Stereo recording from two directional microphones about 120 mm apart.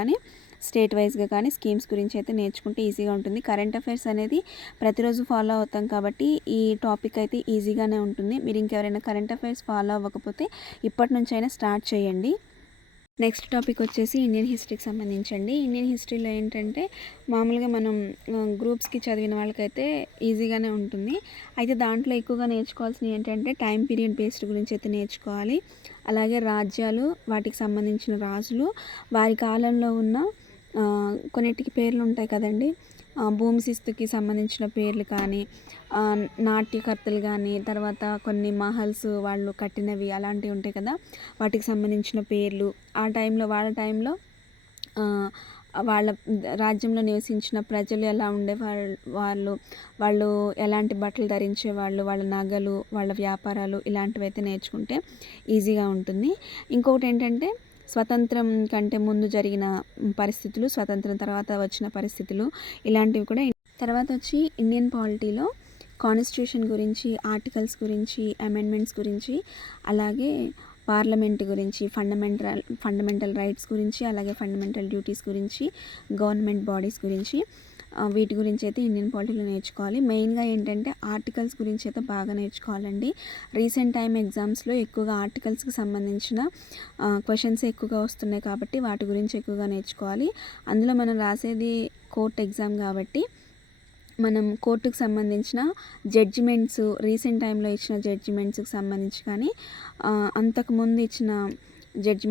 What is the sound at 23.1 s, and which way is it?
Speech, 55° left (ahead or behind).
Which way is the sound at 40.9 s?
40° left (ahead or behind).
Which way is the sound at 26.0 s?
35° left (ahead or behind).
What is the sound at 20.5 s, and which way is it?
Speech, 45° left (ahead or behind).